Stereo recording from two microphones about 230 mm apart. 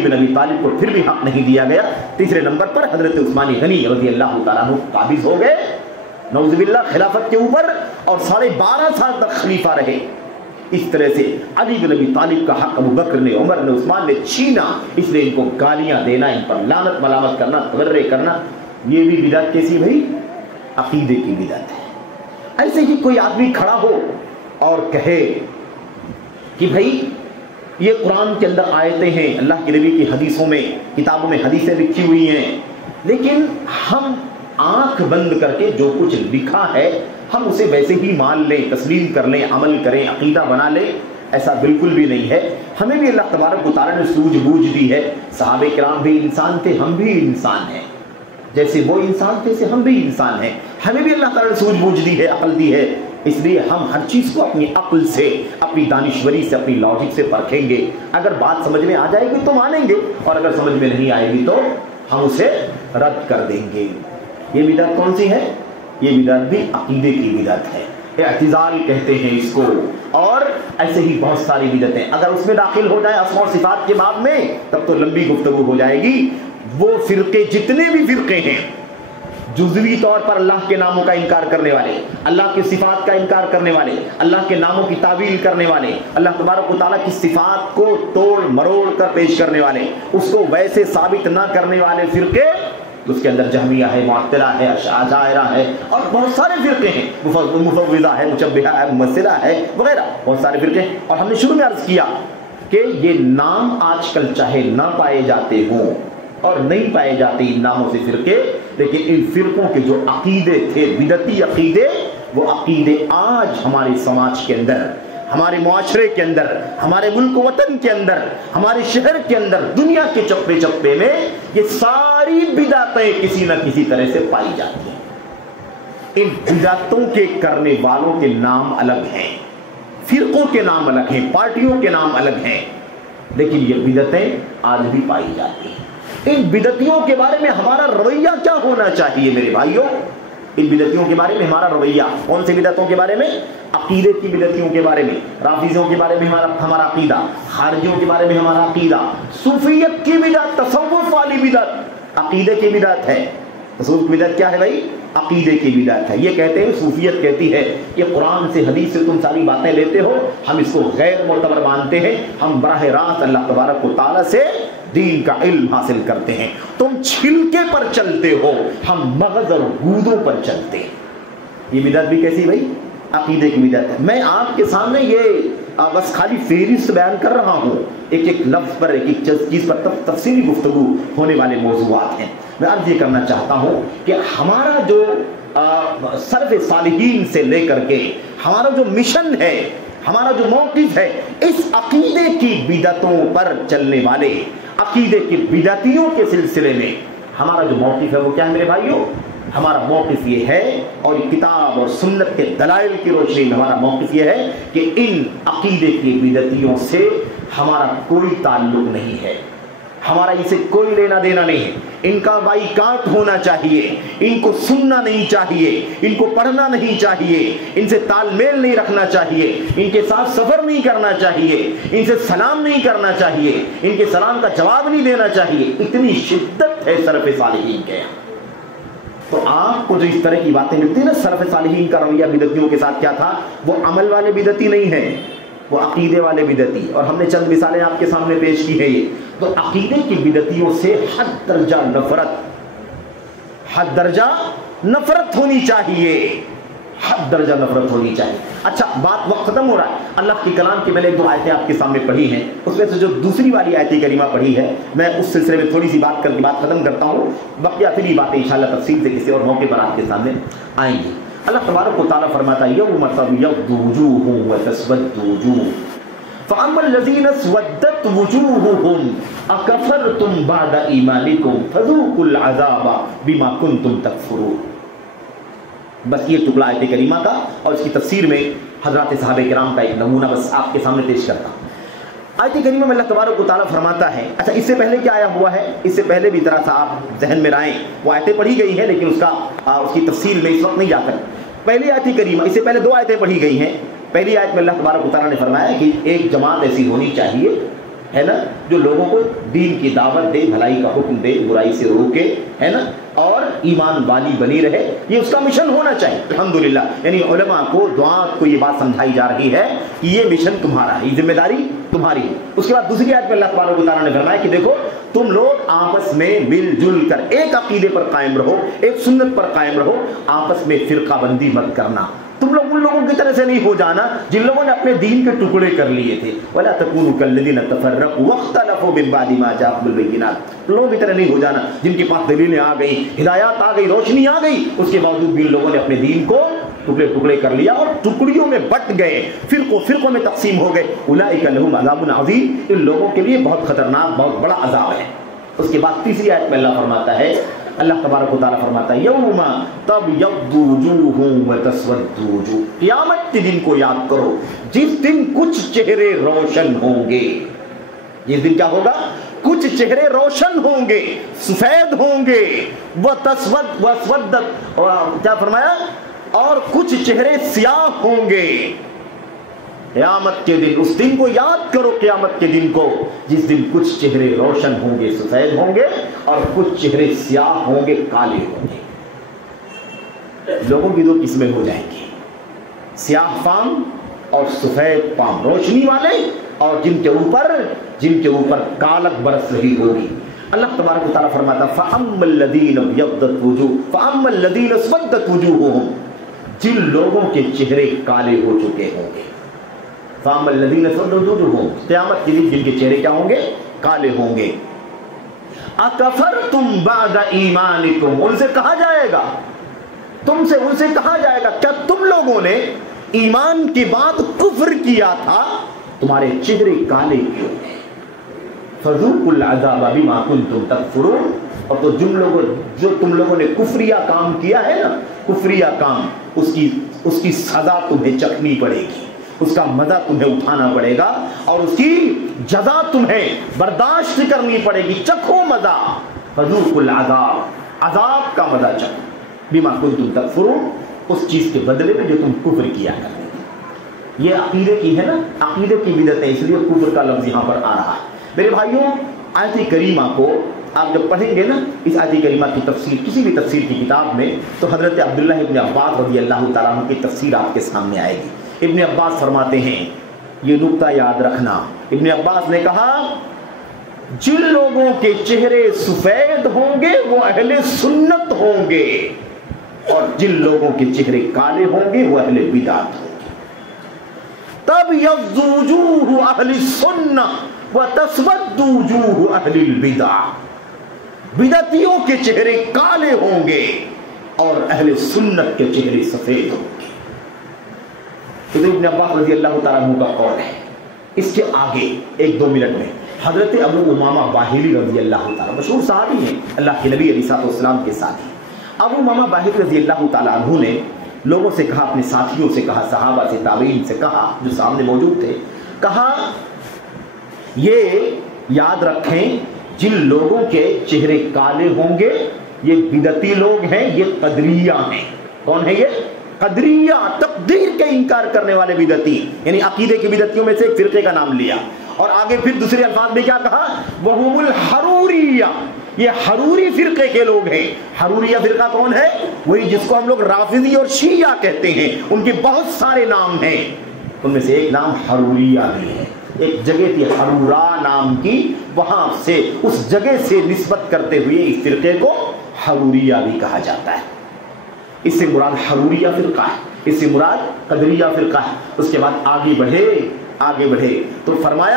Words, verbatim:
बिन अबी तालिब को फिर भी हक नहीं दिया गया। तीसरे नंबर पर हजरत उस्मान गनी रज़ी अल्लाह तआला अन्हु काबिज हो गए नौज़ुबिल्लाह खिलाफत के ऊपर और साढ़े बारह साल तक खलीफा रहे। इस तरह से अली बिन अबी तालिब का हक अबू बकर ने, उमर ने, उस्मान ने छीना, इसलिए इनको गालियां देना, इन पर लानत मलामत करना, तगर्रे करना, ये भी बिदअत कैसी भाई? अकीदे की बिदअत है। ऐसे ही कोई आदमी खड़ा हो और कहे कि भाई ये कुरान के अंदर आयतें हैं, अल्लाह के नबी की हदीसों में, किताबों में हदीसें लिखी हुई हैं, लेकिन हम आंख बंद करके जो कुछ लिखा है हम उसे वैसे ही मान लें, तस्लीम कर लें, अमल करें, अकीदा बना लें, ऐसा बिल्कुल भी नहीं है। हमें भी अल्लाह तबारक व तआला ने सूझबूझ दी है। सहाबे किराम भी इंसान थे, हम भी इंसान हैं, जैसे वो इंसान थे से हम भी इंसान हैं। हमें भी अल्लाह ताला ने सूझबूझ दी है, अक्ल दी है, इसलिए हम हर चीज़ को अपनी अक्ल से, अपनी दानिश्वरी से, अपनी लॉजिक से परखेंगे। अगर बात समझ में आ जाएगी तो मानेंगे, और अगर समझ में नहीं आएगी तो हम उसे रद्द कर देंगे। ये बिदअत कौन सी है? ये बिदअत भी अकीदे की बिदअत है, इत्तिज़ाल कहते हैं इसको, और ऐसे ही बहुत सारी बिदअतें। अगर उसमें दाखिल हो जाए अस्मा और सिफात के बाब में, तब तो लंबी गुफ्तगू हो जाएगी। वो फिरके, जितने भी फिरके हैं, जुज़वी तौर पर अल्लाह के नामों का इनकार करने वाले, अल्लाह की सिफात का इनकार करने वाले, अल्लाह के नामों की तावील करने वाले, अल्लाह तबारक व तआला की सिफात को तोड़ मरोड़ कर पेश करने वाले, उसको वैसे साबित ना करने वाले फिरके, उसके अंदर जहमिया है, मुअत्तिला है, अशाइरा है, और बहुत सारे फिरके हैं, मुफव्विज़ा है, मुशब्बिहा है, मुमस्सिला है, वगैरह बहुत सारे फिरके। और हमने शुरू में अर्ज किया कि ये नाम आजकल चाहे ना पाए जाते हों और नहीं पाए जाते इन नामों से फिरके, लेकिन इन फिरकों के जो अकीदे थे, बिदती अकीदे, वो अकीदे आज हमारे समाज के अंदर, हमारे मुआशरे के अंदर, हमारे मुल्क वतन के अंदर, हमारे शहर के अंदर, दुनिया के चप्पे चप्पे में ये सारी बिदअतें किसी न किसी तरह से पाई जाती हैं। इन बिदअतों के करने वालों के नाम अलग हैं, फिरकों के नाम अलग हैं, पार्टियों के नाम अलग हैं, लेकिन ये बिदअतें आज भी पाई जाती हैं। इन बिदअतियों के बारे में हमारा रवैया क्या होना चाहिए मेरे भाइयों? इन बिदअतियों के बारे में हमारा रवैया, कौन सी बिदअतों के बारे में? अकीदे की बिदअतियों के बारे में, राफिज़ियों के बारे में हमारा हमारा अकीदा, खारिजियों के बारे में हमारा अकीदा, सूफियत की बिदअत, तसव्वुफ वाली बिदअत अकीदे की बिदअत है। तसव्वुफ की बिदअत क्या है भाई? अकीदे की बिदअत है। ये कहते हैं, सूफियत कहती है कि कुरान से, हदीस से तुम सारी बातें लेते हो, हम इसको गैर मोतबर मानते हैं, हम बराह रास्त अल्लाह तबारक व तआला से दीन का इल्म हासिल करते हैं। तुम छिलके पर चलते हो, हम मगज और गूदों पर चलते हैं। ये बिदअत भी कैसी भाई? अकीदे की बिदअत है। मैं आपके सामने ये बस खाली फेरिस्त बयान कर रहा हूँ, एक एक लफ्ज पर, एक एक चीज पर तफ, तफसीली गुफ्तगू होने वाले मौज़ूआत हैं। मैं अर्ज ये करना चाहता हूँ कि हमारा जो सर्फ़े सालिहीन से लेकर के हमारा जो मिशन है, हमारा जो मौक़िफ़ है, इस अकीदे की बिदअतों पर चलने वाले अकीदे की बिदअतियों के सिलसिले में हमारा जो मौक़िफ़ है वो क्या है मेरे भाइयों? हमारा मौक़िफ़ ये है, और किताब और सुन्नत के दलाइल की रोशनी में हमारा मौक़िफ़ ये है कि इन अकीदे की बिदअतियों से हमारा कोई ताल्लुक़ नहीं है, हमारा इसे कोई लेना देना नहीं है। इनका बाइकाट होना चाहिए, इनको सुनना नहीं चाहिए, इनको पढ़ना नहीं चाहिए, इनसे तालमेल नहीं रखना चाहिए, इनके साथ सफर नहीं करना चाहिए, इनसे सलाम नहीं करना चाहिए, इनके सलाम का जवाब नहीं देना चाहिए। इतनी शिद्दत है सरफ़े सालिहीन के यहाँ। तो आपको जो इस तरह की बातें मिलती है ना, सरफ़े सालिहीन का रवैया बिदअतियों के साथ क्या था? वो अमल वाले बिदअती नहीं है, वो अकीदे वाले बिदअती। और हमने चंद मिसालें आपके सामने पेश की है। ये तो अकीदे की बिदअतियों से हद दर्जा नफरत, हद दर्जा नफरत होनी चाहिए, हद दर्जा नफरत होनी चाहिए। अच्छा, बात वक्त खत्म हो रहा है। अल्लाह के कलाम की मैंने एक दो आयतें आपके सामने पढ़ी हैं, उसमें से जो दूसरी वाली आयत करीमा पढ़ी है, मैं उस सिलसिले में थोड़ी सी बात करके बात खत्म करता हूँ। बाकी आखिरी बातें इंशाअल्लाह तफसील से किसी और मौके पर आपके सामने आएंगी। अल्लाह तबारक व तआला फरमाता है, यौम तबयद्दु वुजूहुम व तस्वद्दु वुजूह फ़अम्मा लज़ीना अस्वद्दत वुजूहुहुम अकफ़रतुम बअदा ईमानिकुम फ़ज़ूक़ुल अज़ाबा बिमा कुन्तुम तकफ़ुरून। बस ये टुकड़ा आयत करीमा का और इसकी तफसीर में हज़रात सहाबे किराम का एक नमूना बस आपके सामने पेश करता हूँ। आयत करीमा में अल्लाह तबारक व तआला फरमाता है, अच्छा इससे पहले क्या आया हुआ है, इससे पहले भी ज़रा सा आप जहन में लाएँ, वो आयतें पढ़ी गई हैं लेकिन उसका आ, उसकी तफसील में इस वक्त नहीं जाकर। पहली आयत करीमा, इससे पहले दो आयतें पढ़ी गई हैं। पहली आयत में अल्लाह तबारक व तआला ने फरमाया कि एक जमात ऐसी होनी चाहिए, है ना, जो लोगों को दीन की दावत दे, भलाई का हुक्म दे, बुराई से रोके, है ना, और ईमान वाली बनी रहे, ये उसका मिशन होना चाहिए। अल्हम्दुलिल्लाह, यानी उलमा को, दुआत को ये बात समझाई जा रही है कि ये मिशन तुम्हारा है, ये जिम्मेदारी तुम्हारी है। उसके बाद दूसरी आयत में अल्लाह तबारक व तआला ने फरमाया कि देखो तुम लोग आपस में मिलजुल कर एक अकीदे पर कायम रहो, एक सुन्नत पर कायम रहो, आपस में फिरका बंदी मत करना। तुम लोग उन लोगों की तरह से नहीं हो जाना जिन लोगों ने अपने दीन के टुकड़े कर लिए थे। वला तकूनु कल्लज़ीना तफर्रक़ू वख्तलफ़ू मिन बादि मा जाअहुमुल बय्यिनात, लोगों की तरह नहीं हो जाना जिनके पास दलीलें आ गई, हिदायत आ गई, रोशनी आ गई, उसके बावजूद भी लोगों ने अपने दीन को टुकड़े टुकड़े कर लिया और टुकड़ियों में बट गए, फिरकों फिरकों में तकसीम हो गए। उलाइका लहुम अज़ाबुन अज़ीम, इन लोगों के लिए बहुत खतरनाक, बहुत बड़ा अज़ाब है। उसके बाद तीसरी आयत में अल्लाह फरमाता है, अल्लाह तबारक व तआला फरमाता है, यौमा तबयद्दु वुजूहुम व तस्वद्दु वुजूह, क़यामत के दिन को याद करो जिस दिन कुछ चेहरे रोशन होंगे। जिस दिन क्या होगा? कुछ चेहरे रोशन होंगे, सफेद होंगे, व तस्वद व तस्वद्दत, क्या फरमाया, और कुछ चेहरे स्याह होंगे। क़यामत के दिन, उस दिन को याद करो, क़यामत के दिन को जिस दिन कुछ चेहरे रोशन होंगे, सफेद होंगे, और कुछ चेहरे स्याह होंगे, काले होंगे। लोगों की दो किस्में हो जाएंगी, स्याह फाम और सफेद फाम, रोशनी वाले और जिनके ऊपर जिनके ऊपर कालक बरस रही होगी। अल्लाह तबारक व तआला फरमाता फ़अम्मल लज़ीना अब्यद्दत वुजूह फ़अम्मल लज़ीना अस्वद्दत वुजूहुहुम, जिन लोगों के चेहरे काले हो चुके होंगे, फ़अम्मल लज़ीना अस्वद्दत वुजूहुहुम, क़यामत के दिन जिनके चेहरे क्या होंगे? काले होंगे। अकफ़रतुम बअद ईमानिकुम, उनसे कहा जाएगा, तुमसे उनसे कहा जाएगा, क्या तुम लोगों ने ईमान के बाद कुफ्र किया था? तुम्हारे चेहरे काले क्यों हैं? फ़ज़ूक़ुल अज़ाब बिमा कुन्तुम तकफ़ुरून, और तो जुम लोगों जो तुम लोगों ने कुफ्रिया काम किया है ना, कुफ्रिया काम, उसकी उसकी सजा तुम्हें चखनी पड़ेगी, उसका मजा तुम्हें उठाना पड़ेगा और उसकी जजा तुम्हें बर्दाश्त करनी पड़ेगी। चखो मजा, फ़ज़ूक़ुल अज़ाब, अज़ाब का मजा चखो, बिमा कुन्तुम तकफ़ुरून, उस चीज के बदले में जो तुम कुफ्र किया करते थे। ये अकीदे की है ना, अकीदे की बिदअत है, इसलिए कुफ्र का लफ्ज यहां पर आ रहा है। मेरे भाइयों, आयत करीमा को आप जब पढ़ेंगे ना, इस आयत करीमा की तफसीर किसी भी तफसीर की किताब में, तो हज़रत अब्दुल्लाह इब्न अब्बास रज़ियल्लाहु तआला अन्हु की तफसीर आपके सामने आएगी। इब्न अब्बास फरमाते हैं, ये नुक्ता याद रखना, इब्न अब्बास ने कहा जिन लोगों के चेहरे सफेद होंगे वो अहले सुन्नत होंगे, और जिन लोगों के चेहरे काले होंगे वो अहले बिदात होंगे। तब यज़ूजूहु अहली सुन्नह व तस्वद्दूजूहु अहलिल बिदाह, बिदतियों के चेहरे काले होंगे और अहले सुन्नत के चेहरे सफेद होंगे। तो इब्न अब्बास रज़ियल्लाहु तआला अन्हु का कौल है। इसके आगे एक दो मिनट में हजरत अबू उमामा बाहिली रज़ियल्लाहु तआला, मशहूर सहाबी हैं, अल्लाह के नबी अलैहिस्सलाम के साथी, अबू उमामा बाहिली रज़ियल्लाहु तआला अन्हु ने लोगों से कहा, अपने साथियों से कहा, सहाबा से, ताबईन से कहा, जो सामने मौजूद थे, कहा ये याद रखें जिन लोगों के चेहरे काले होंगे ये बिदती लोग हैं, ये कदरिया हैं। कौन है ये? कदरिया, तकदीर के इनकार करने वाले बिदती, यानी अकीदे की बिदतियों में से एक फिरके का नाम लिया। और आगे फिर दूसरे अल्फाज में क्या कहा? वहुमुल हरूरिया, ये हरूरी फिरके के लोग हैं। हरूरिया फिरका कौन है? वही जिसको हम लोग राफिजी और शिया कहते हैं, उनके बहुत सारे नाम हैं, उनमें से एक नाम हरूरिया भी है। एक जगह थी हरूरा नाम की, वहां से, उस जगह से निस्बत करते हुए इस फिरके को हरूरिया भी कहा जाता है। इससे मुराद हरूरिया फिरका है, इससे मुराद कदरिया फिरका है। उसके बाद आगे बढ़े आगे बढ़े तो फरमाया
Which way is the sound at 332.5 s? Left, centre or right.
Right.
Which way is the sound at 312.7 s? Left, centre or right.
Right.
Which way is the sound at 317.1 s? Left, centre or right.
Right.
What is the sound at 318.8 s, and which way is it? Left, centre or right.
Speech, right.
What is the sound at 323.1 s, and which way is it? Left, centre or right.
Speech, right.